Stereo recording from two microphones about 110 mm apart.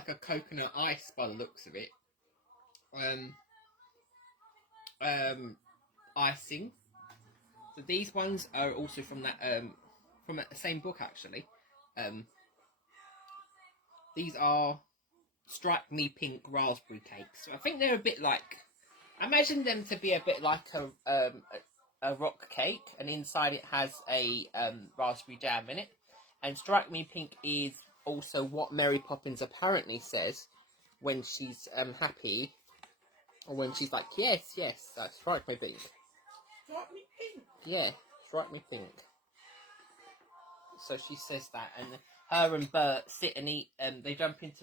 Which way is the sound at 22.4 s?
20° left (ahead or behind).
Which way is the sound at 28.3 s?
35° left (ahead or behind).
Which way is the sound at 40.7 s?
35° left (ahead or behind).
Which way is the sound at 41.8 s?
15° left (ahead or behind).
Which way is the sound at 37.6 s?
35° left (ahead or behind).